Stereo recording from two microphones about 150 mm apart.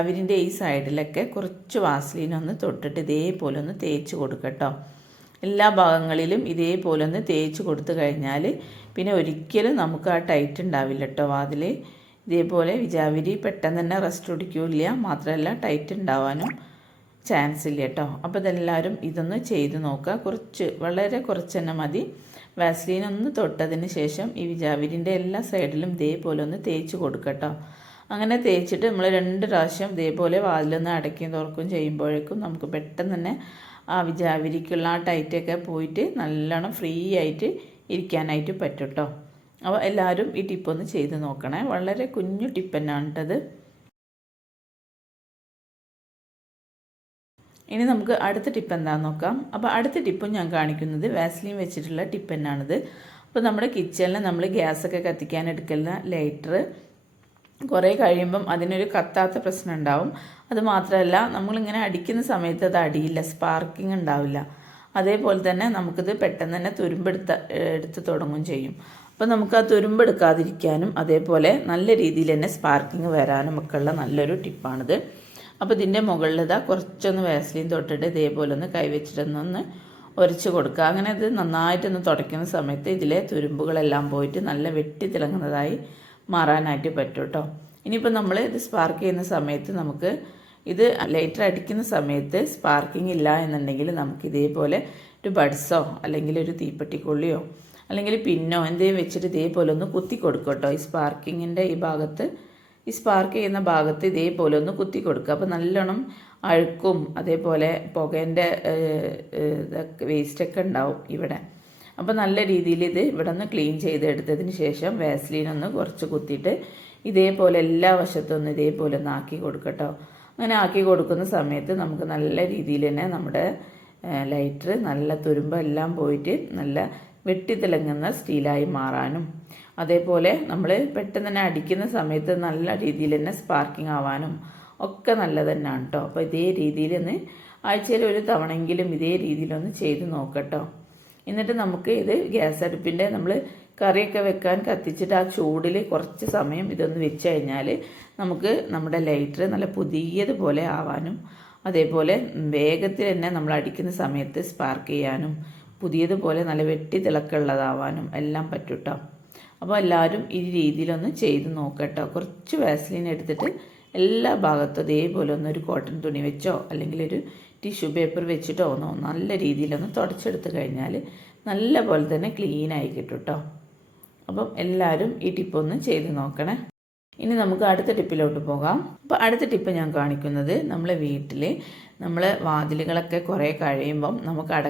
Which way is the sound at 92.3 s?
10° left (ahead or behind).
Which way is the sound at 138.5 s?
10° left (ahead or behind).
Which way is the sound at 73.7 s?
Centre (ahead or behind).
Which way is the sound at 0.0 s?
Centre (ahead or behind).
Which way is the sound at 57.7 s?
Centre (ahead or behind).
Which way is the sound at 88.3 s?
Centre (ahead or behind).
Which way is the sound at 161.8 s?
5° left (ahead or behind).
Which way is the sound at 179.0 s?
Centre (ahead or behind).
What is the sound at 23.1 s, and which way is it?
A woman's voice, 5° left (ahead or behind).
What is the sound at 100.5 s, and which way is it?
A woman's voice, 5° right (ahead or behind).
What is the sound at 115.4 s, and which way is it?
A woman's voice, 10° left (ahead or behind).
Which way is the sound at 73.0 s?
15° right (ahead or behind).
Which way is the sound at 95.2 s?
Centre (ahead or behind).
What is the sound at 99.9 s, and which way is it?
Speech, 15° left (ahead or behind).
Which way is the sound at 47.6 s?
Centre (ahead or behind).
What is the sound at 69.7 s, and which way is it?
A woman's voice, centre (ahead or behind).